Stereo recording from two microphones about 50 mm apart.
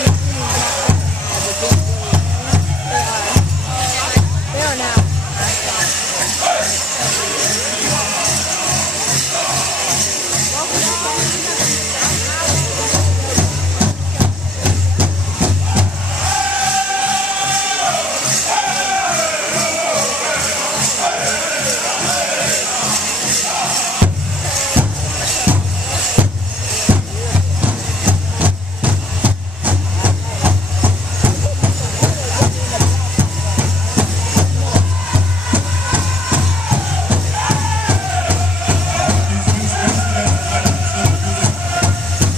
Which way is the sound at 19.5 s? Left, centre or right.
Centre.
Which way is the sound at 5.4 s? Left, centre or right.
Centre.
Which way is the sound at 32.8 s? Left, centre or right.
Right.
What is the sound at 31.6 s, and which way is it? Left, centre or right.
Vehicle, right.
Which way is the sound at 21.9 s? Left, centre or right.
Centre.